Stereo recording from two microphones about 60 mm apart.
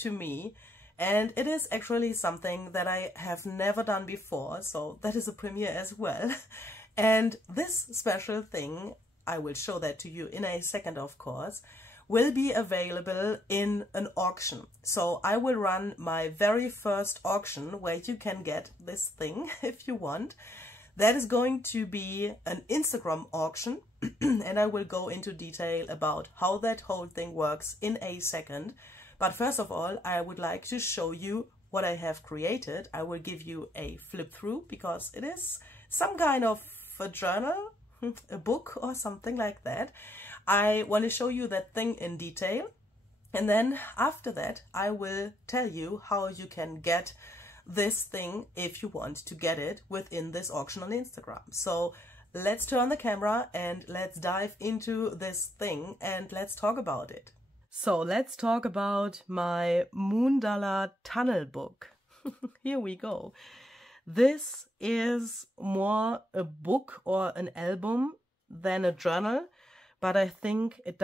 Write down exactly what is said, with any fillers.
to me, and it is actually something that I have never done before, so that is a premiere as well. And this special thing, I will show that to you in a second of course, will be available in an auction. So I will run my very first auction where you can get this thing if you want. That is going to be an Instagram auction, and I will go into detail about how that whole thing works in a second. But first of all, I would like to show you what I have created. I will give you a flip through because it is some kind of a journal, a book or something like that. I want to show you that thing in detail, and then after that I will tell you how you can get this thing if you want to get it within this auction on Instagram. So let's turn the camera and let's dive into this thing and let's talk about it. So let's talk about my Moondala Tunnel book. Here we go. This is more a book or an album than a journal, but I think it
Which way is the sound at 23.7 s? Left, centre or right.
Left.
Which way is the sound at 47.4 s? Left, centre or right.
Left.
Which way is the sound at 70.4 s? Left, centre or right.
Centre.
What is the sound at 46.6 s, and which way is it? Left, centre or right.
Speech, left.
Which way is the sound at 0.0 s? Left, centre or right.
Left.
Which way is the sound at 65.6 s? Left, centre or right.
Right.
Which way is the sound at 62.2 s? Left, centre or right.
Left.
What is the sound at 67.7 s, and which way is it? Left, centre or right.
Speech, right.